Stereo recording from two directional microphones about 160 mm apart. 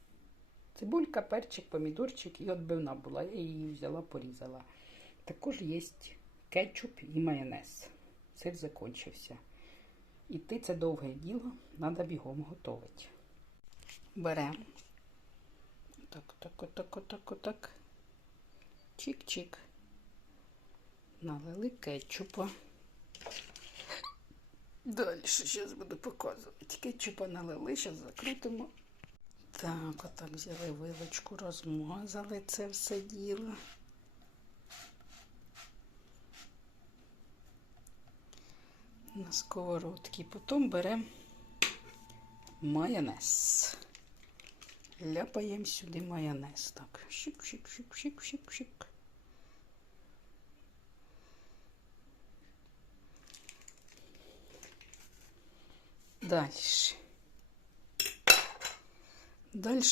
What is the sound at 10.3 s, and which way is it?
Speech, 15° right (ahead or behind).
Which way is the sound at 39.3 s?
Centre (ahead or behind).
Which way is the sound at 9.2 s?
15° right (ahead or behind).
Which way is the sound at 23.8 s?
5° right (ahead or behind).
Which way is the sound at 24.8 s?
Centre (ahead or behind).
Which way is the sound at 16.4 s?
5° left (ahead or behind).